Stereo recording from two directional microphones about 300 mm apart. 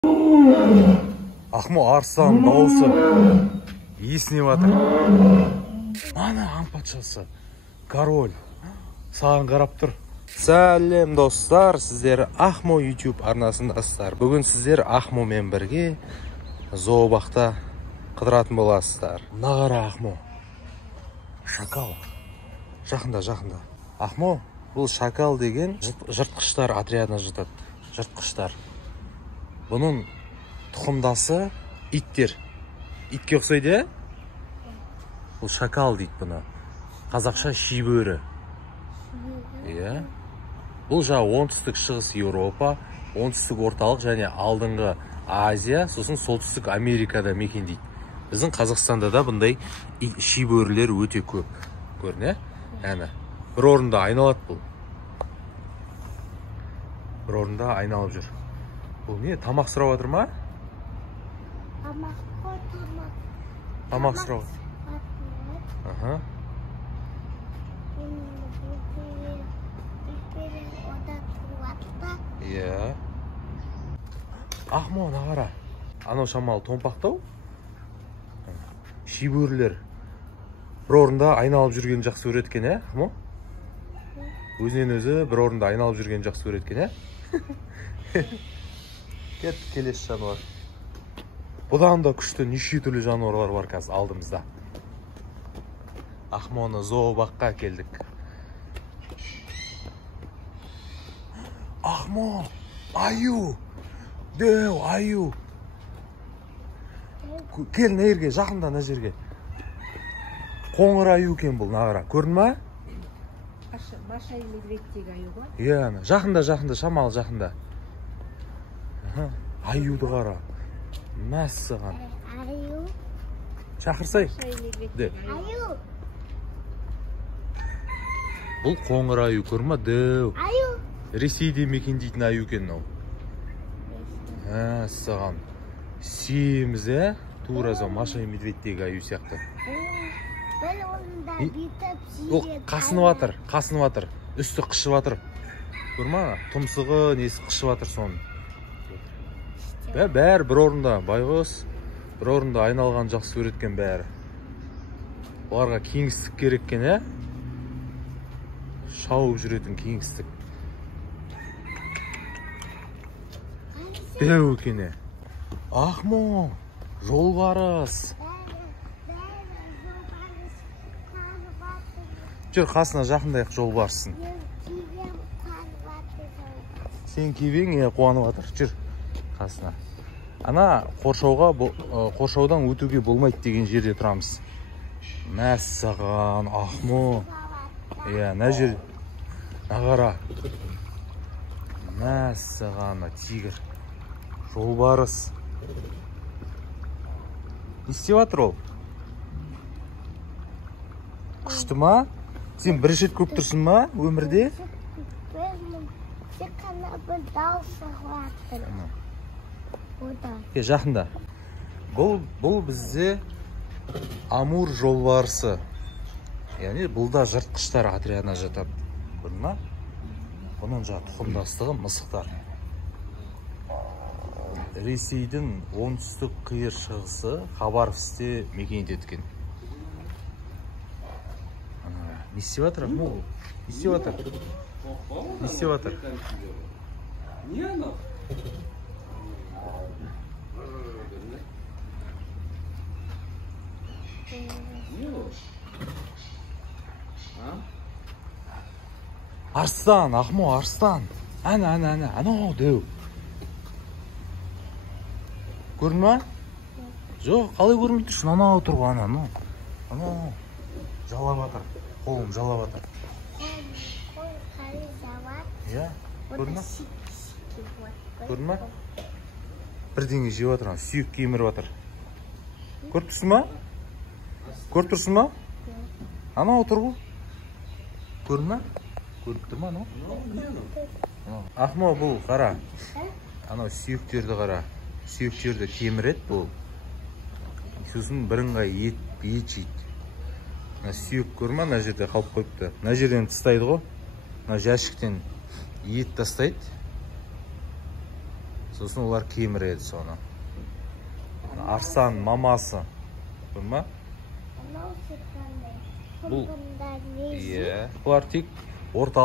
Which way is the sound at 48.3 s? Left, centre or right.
Centre.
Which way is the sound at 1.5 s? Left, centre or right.
Centre.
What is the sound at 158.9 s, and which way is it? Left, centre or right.
Speech, centre.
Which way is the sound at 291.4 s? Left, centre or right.
Centre.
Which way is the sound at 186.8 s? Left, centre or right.
Right.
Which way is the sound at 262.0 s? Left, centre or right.
Centre.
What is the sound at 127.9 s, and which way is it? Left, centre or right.
Chicken, right.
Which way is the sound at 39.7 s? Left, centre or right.
Centre.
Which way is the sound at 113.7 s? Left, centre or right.
Right.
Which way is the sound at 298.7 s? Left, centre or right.
Centre.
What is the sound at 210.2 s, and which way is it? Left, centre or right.
Speech, centre.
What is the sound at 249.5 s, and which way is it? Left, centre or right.
A man's voice, centre.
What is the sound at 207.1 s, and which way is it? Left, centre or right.
Speech, centre.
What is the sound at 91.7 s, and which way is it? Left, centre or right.
Speech, centre.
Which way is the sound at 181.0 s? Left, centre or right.
Right.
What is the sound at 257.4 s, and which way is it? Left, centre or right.
A man's voice, centre.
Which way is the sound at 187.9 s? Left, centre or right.
Right.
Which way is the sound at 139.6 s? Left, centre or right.
Right.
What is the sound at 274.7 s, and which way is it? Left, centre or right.
A man's voice, centre.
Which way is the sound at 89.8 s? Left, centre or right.
Centre.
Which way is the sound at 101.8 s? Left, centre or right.
Centre.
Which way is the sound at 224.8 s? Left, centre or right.
Centre.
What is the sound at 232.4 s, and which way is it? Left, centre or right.
Speech, centre.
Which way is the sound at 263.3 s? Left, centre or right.
Right.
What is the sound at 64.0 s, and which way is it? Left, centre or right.
Speech, centre.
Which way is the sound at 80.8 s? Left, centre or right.
Centre.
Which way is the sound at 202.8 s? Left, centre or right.
Right.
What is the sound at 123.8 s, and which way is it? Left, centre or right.
Speech, centre.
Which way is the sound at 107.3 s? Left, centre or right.
Centre.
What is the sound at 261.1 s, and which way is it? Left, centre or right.
A man's voice, centre.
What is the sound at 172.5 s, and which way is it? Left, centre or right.
Speech, centre.